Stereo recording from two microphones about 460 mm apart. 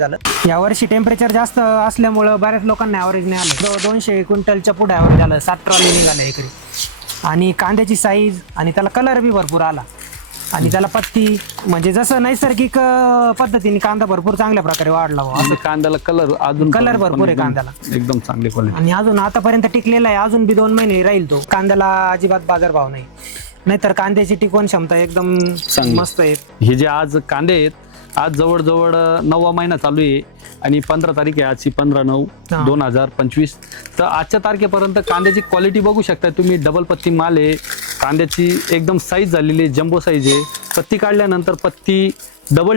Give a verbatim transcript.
झालं. यावर्षी टेम्परेचर जास्त असल्यामुळं बऱ्याच लोकांना ॲव्हरेज नाही आलं. दोनशे क्विंटलच्या पुढे ॲव्हरेज झालं. सात ट्रॉली निघालं एकरी. आणि कांद्याची साईज आणि त्याला कलर बी भरपूर आला. आणि त्याला पत्ती म्हणजे जसं नैसर्गिक पद्धतीने कांदा भरपूर चांगल्या प्रकारे वाढला. असं कांद्याला कलर अजून कलर भरपूर आहे कांद्याला, एकदम चांगली क्वालिटी. आणि अजून आतापर्यंत टिकलेला आहे, अजून बी दोन महिने राहील तो. कांद्याला अजिबात बाजारभाव नाही, नाहीतर कांद्याची टिकवण क्षमता एकदम मस्त आहे. हे जे आज कांदे आहेत, आज जवळजवळ नववा महिना चालू आहे आणि पंधरा तारीख आहे आजची, पंधरा नऊ दोन हजार पंचवीस. तर आजच्या तारखेपर्यंत कांद्याची क्वालिटी बघू शकता तुम्ही. डबल पत्ती माल आहे, कांद्याची एकदम साईज झालेली आहे, जम्बो साईज आहे. पत्ती काढल्यानंतर पत्ती डबल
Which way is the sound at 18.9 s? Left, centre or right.
Right.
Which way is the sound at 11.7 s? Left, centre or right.
Right.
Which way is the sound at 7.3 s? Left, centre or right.
Right.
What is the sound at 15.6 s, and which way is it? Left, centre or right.
Speech, left.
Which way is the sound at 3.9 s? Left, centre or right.
Right.